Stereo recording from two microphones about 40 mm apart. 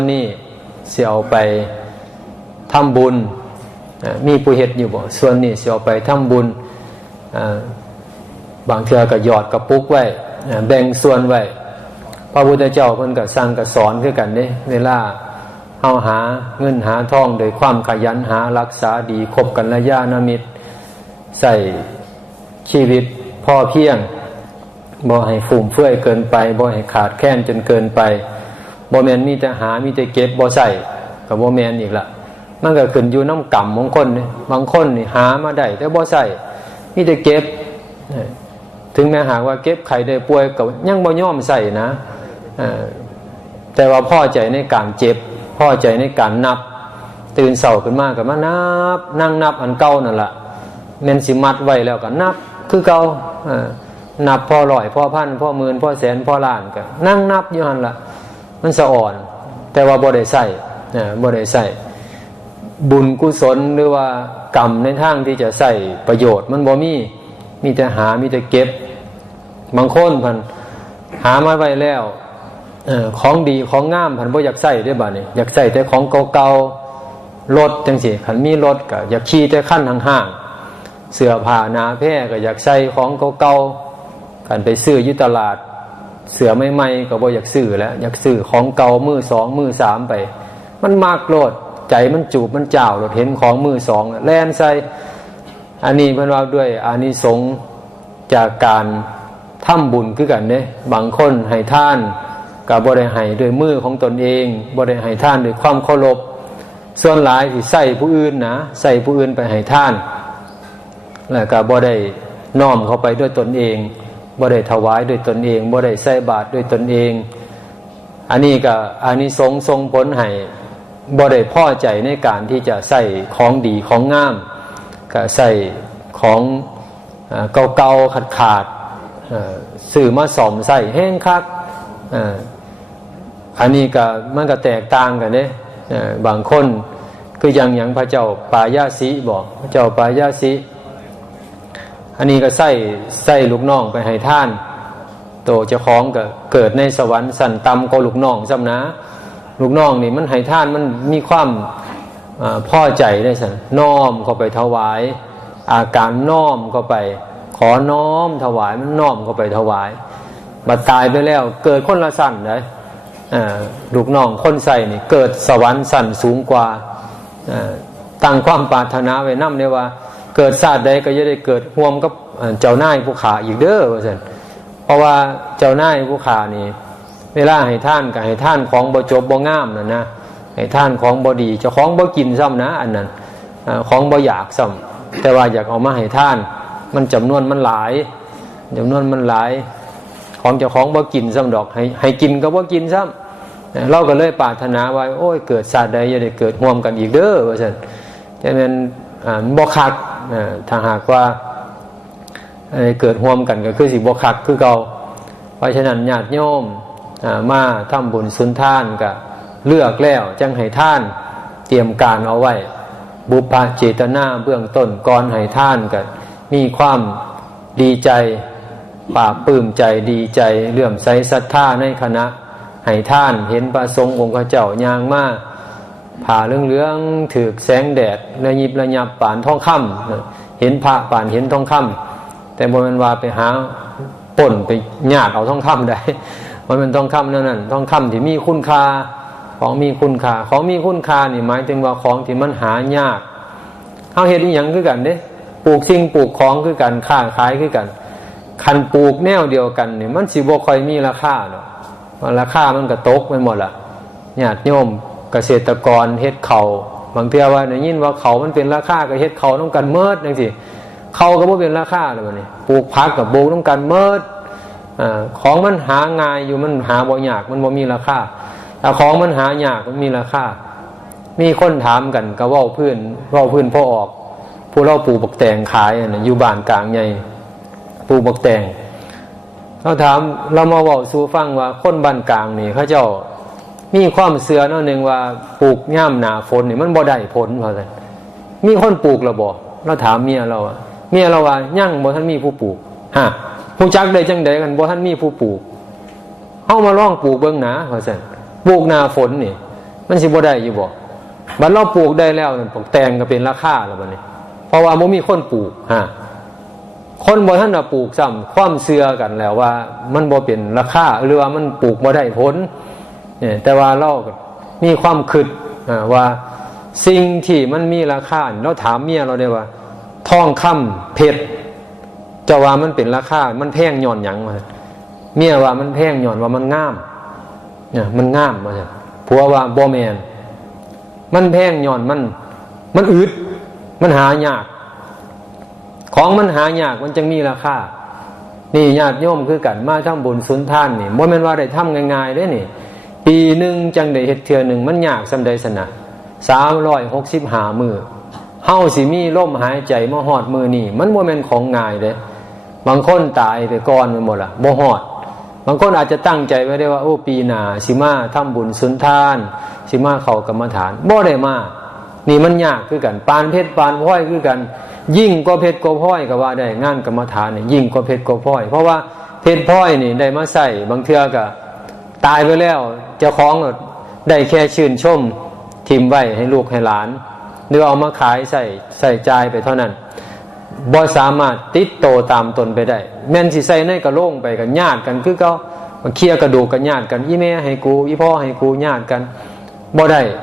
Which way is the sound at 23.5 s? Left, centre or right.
Right.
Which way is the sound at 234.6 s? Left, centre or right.
Centre.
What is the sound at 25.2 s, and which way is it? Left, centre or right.
Speech, right.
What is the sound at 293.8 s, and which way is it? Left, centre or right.
A man's voice, centre.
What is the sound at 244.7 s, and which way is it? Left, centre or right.
Speech, right.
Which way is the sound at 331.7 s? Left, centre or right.
Centre.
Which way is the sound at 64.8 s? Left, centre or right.
Right.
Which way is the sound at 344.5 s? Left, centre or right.
Right.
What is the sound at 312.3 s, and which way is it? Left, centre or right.
A man's voice, right.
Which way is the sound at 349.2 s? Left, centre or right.
Right.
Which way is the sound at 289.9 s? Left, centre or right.
Right.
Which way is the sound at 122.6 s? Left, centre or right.
Right.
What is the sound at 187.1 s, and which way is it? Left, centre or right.
A man's voice, right.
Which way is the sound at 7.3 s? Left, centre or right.
Right.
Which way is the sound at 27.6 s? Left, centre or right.
Right.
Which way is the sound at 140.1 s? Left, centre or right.
Right.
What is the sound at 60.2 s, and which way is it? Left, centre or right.
A man's voice, right.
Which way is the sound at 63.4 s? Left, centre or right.
Centre.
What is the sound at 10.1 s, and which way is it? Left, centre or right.
A man's voice, right.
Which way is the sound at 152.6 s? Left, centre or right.
Centre.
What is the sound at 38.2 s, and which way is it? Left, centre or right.
A man's voice, right.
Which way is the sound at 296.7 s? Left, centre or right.
Centre.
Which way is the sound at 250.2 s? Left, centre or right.
Right.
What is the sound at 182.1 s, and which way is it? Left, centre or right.
A man's voice, right.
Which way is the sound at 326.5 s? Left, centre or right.
Right.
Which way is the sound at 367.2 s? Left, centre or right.
Right.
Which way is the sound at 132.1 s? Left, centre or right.
Right.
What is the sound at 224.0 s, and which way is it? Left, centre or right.
Speech, right.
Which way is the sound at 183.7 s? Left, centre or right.
Centre.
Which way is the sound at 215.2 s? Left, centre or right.
Right.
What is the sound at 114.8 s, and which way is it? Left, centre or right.
A man's voice, right.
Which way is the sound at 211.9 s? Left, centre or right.
Right.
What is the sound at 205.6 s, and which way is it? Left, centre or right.
A man's voice, right.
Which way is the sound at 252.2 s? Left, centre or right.
Right.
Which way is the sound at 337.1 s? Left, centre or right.
Right.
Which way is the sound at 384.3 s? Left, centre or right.
Right.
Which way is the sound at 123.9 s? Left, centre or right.
Centre.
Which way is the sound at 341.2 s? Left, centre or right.
Right.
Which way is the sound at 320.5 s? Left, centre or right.
Centre.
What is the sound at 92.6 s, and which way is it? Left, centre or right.
A man's voice, centre.